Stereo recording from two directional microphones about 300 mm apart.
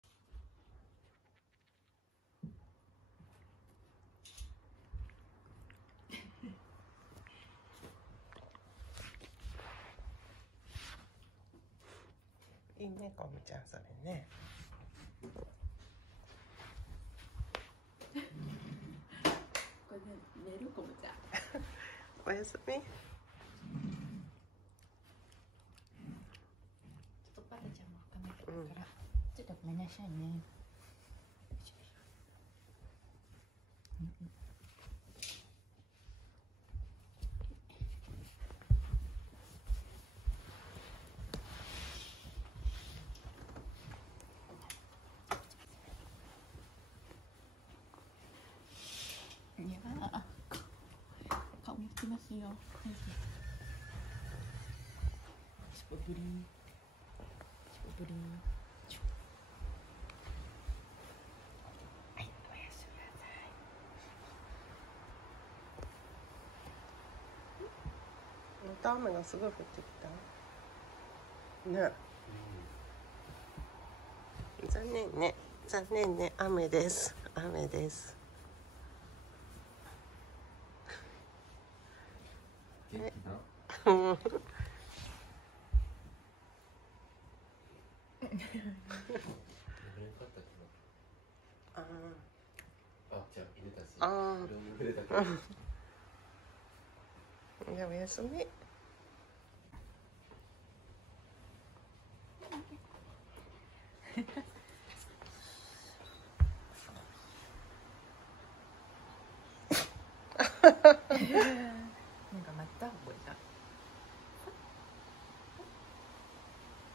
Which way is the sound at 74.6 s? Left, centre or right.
Centre.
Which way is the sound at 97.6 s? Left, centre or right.
Centre.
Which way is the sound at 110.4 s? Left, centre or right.
Centre.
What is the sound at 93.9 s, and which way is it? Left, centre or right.
A woman's voice, centre.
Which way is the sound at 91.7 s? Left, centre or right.
Centre.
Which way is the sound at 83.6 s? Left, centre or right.
Centre.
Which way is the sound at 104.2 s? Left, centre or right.
Centre.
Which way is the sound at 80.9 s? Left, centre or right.
Centre.